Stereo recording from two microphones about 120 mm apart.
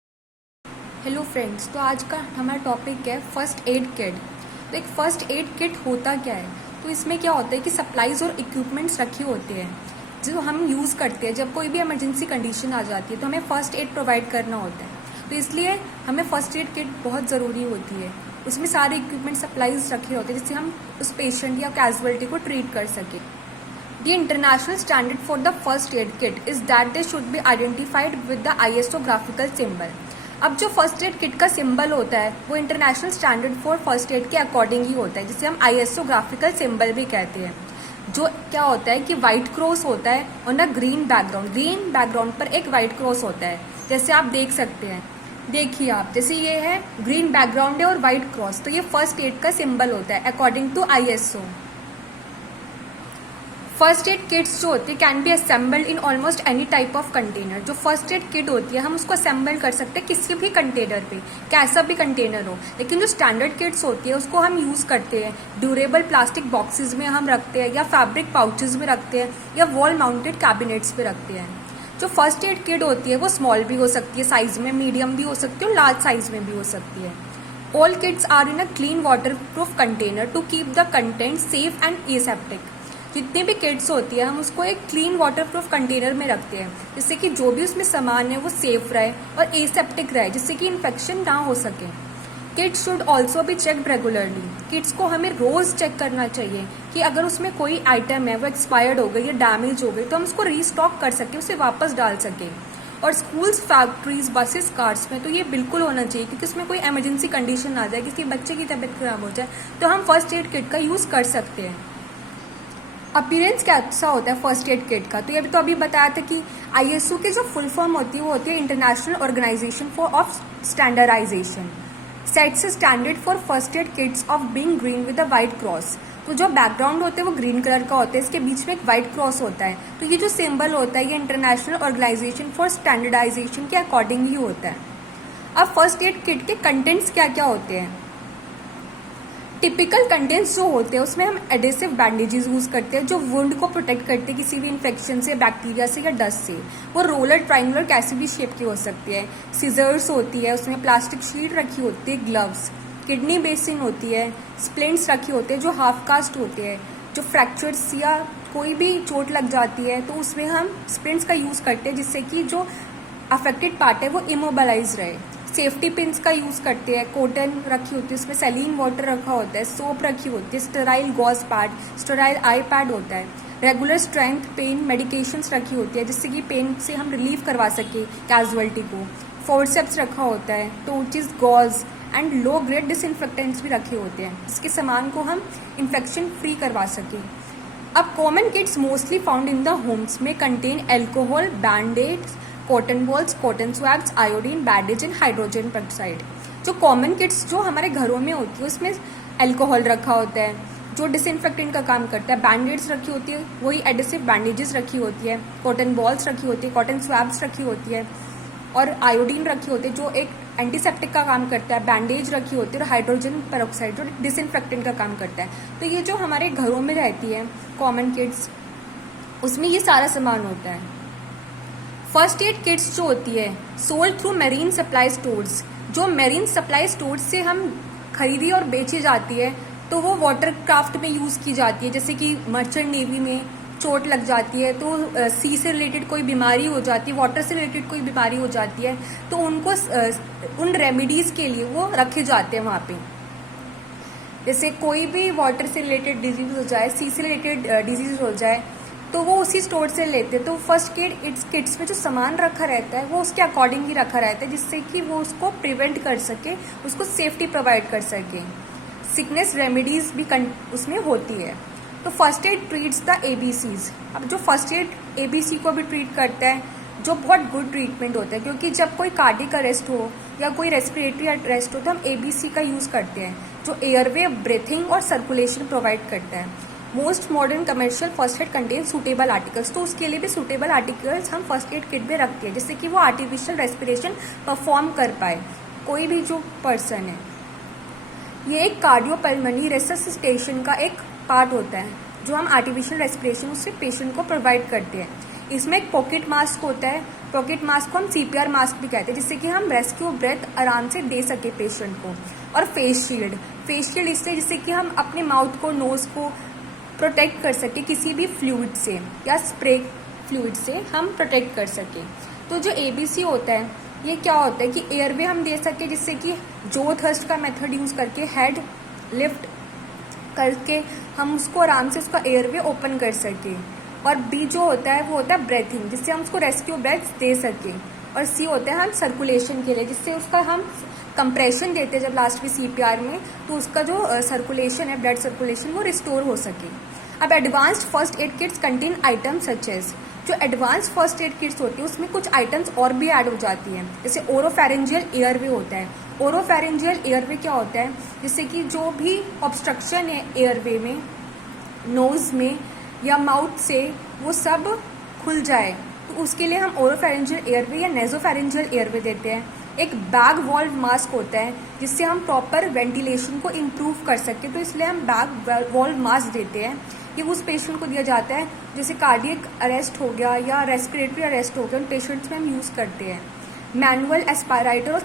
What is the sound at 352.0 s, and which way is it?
A woman's voice, 25° right (ahead or behind).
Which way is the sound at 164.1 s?
25° right (ahead or behind).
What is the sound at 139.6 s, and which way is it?
A woman's voice, 30° right (ahead or behind).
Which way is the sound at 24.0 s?
30° right (ahead or behind).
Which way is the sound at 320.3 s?
25° right (ahead or behind).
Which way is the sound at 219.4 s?
30° right (ahead or behind).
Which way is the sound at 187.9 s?
30° right (ahead or behind).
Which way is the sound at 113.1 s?
30° right (ahead or behind).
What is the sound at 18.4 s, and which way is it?
A woman's voice, 25° right (ahead or behind).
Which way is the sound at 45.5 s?
35° right (ahead or behind).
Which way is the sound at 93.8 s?
30° right (ahead or behind).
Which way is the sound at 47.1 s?
30° right (ahead or behind).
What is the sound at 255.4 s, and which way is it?
A woman's voice, 25° right (ahead or behind).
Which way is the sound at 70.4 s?
30° right (ahead or behind).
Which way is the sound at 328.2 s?
20° right (ahead or behind).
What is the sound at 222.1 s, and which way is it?
A woman's voice, 30° right (ahead or behind).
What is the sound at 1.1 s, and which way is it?
A woman's voice, 30° right (ahead or behind).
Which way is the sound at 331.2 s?
25° right (ahead or behind).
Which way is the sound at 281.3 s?
25° right (ahead or behind).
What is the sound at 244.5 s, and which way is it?
A woman's voice, 25° right (ahead or behind).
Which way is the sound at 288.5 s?
25° right (ahead or behind).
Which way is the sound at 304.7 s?
20° right (ahead or behind).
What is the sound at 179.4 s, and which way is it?
A woman's voice, 25° right (ahead or behind).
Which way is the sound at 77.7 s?
30° right (ahead or behind).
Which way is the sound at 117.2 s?
25° right (ahead or behind).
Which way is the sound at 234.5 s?
25° right (ahead or behind).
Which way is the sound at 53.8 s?
30° right (ahead or behind).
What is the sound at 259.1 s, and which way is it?
A woman's voice, 20° right (ahead or behind).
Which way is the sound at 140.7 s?
30° right (ahead or behind).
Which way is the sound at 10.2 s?
25° right (ahead or behind).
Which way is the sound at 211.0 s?
30° right (ahead or behind).